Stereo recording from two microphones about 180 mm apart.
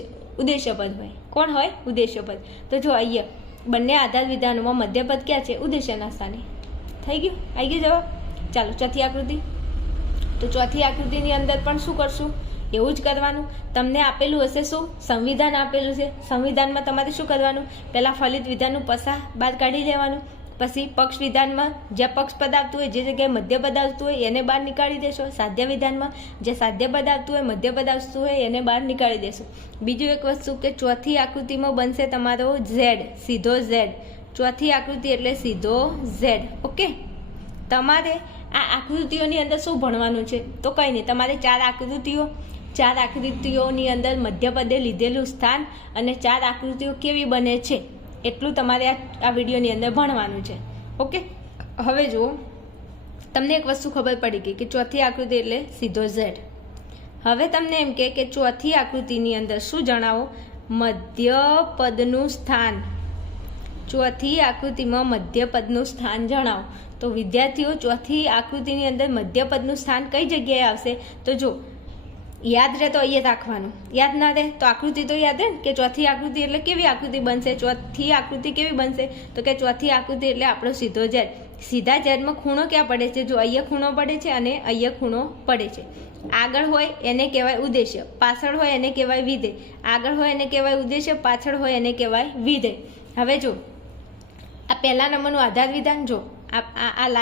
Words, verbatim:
ઉદ્દેશ્ય પદ હોય. કોણ હોય? ઉદ્દેશ્ય પદ. તો જો અહીંયા બંને આધાર વિધાનોમાં મધ્યપદ ક્યાં છે? ઉદ્દેશ્યના સ્થાને. થઈ ગયું? આવી ગયો જવાબ. ચાલો ચોથી આકૃતિ. તો ચોથી આકૃતિની અંદર પણ શું કરશું? એવું જ કરવાનું. તમને આપેલું હશે શું? સંવિધાન આપેલું છે. સંવિધાનમાં તમારે શું કરવાનું? પહેલાં ફલિત વિધાનનું પસા બહાર કાઢી લેવાનું. પછી પક્ષ વિધાનમાં જ્યાં પક્ષ પદ આવતું હોય, જે જગ્યાએ મધ્ય પદ આવતું હોય એને બહાર નીકાળી દેશો. સાધ્ય વિધાનમાં જે સાધ્ય પદ આવતું હોય, મધ્ય પદ આવતું હોય એને બહાર નીકાળી દેશો. બીજું એક વસ્તુ કે ચોથી આકૃતિમાં બનશે તમારો ઝેડ, સીધો ઝેડ. ચોથી આકૃતિ એટલે સીધો ઝેડ. ઓકે. તમારે આ આકૃતિઓની અંદર શું ભણવાનું છે? તો કંઈ નહીં, તમારે ચાર આકૃતિઓ ચાર આકૃતિઓની અંદર મધ્યપદે લીધેલું સ્થાન અને ચાર આકૃતિઓ કેવી બને છે એટલું તમારે આ વિડીયોની અંદર ભણવાનું છે. ઓકે. હવે જુઓ, તમને એક વસ્તુ ખબર પડી ગઈ કે ચોથી આકૃતિ એટલે સીધો ઝેડ. હવે તમને એમ કે કે ચોથી આકૃતિની અંદર શું જણાવો? મધ્યપદનું સ્થાન. ચોથી આકૃતિમાં મધ્યપદનું સ્થાન જણાવો. તો વિદ્યાર્થીઓ, ચોથી આકૃતિની અંદર મધ્યપદનું સ્થાન કઈ જગ્યાએ આવશે? તો જો યાદ રહે તો અહીંયા રાખવાનું, યાદ ના રહે તો આકૃતિ તો યાદ રહે ને કે ચોથી આકૃતિ એટલે કેવી આકૃતિ બનશે? ચોથી આકૃતિ કેવી બનશે? તો કે ચોથી આકૃતિ એટલે આપણો સીધો ઝેડ. સીધા ઝેડમાં ખૂણો ક્યાં પડે છે? જો અહીંયા ખૂણો પડે છે અને અહીંયા ખૂણો પડે છે. આગળ હોય એને કહેવાય ઉદ્દેશ્ય, પાછળ હોય એને કહેવાય વિધેય. આગળ હોય એને કહેવાય ઉદ્દેશ્ય, પાછળ હોય એને કહેવાય વિધેય. હવે જો આ પહેલા નંબરનું આધાર વિધાન, જો આ આ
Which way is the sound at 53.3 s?
45° left (ahead or behind).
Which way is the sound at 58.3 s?
45° left (ahead or behind).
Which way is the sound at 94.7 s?
45° left (ahead or behind).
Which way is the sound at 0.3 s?
35° left (ahead or behind).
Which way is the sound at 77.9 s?
50° left (ahead or behind).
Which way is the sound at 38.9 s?
40° left (ahead or behind).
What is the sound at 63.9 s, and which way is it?
A woman's voice, 50° left (ahead or behind).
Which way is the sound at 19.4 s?
35° left (ahead or behind).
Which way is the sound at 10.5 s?
30° left (ahead or behind).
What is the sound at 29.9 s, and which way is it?
A woman's voice, 50° left (ahead or behind).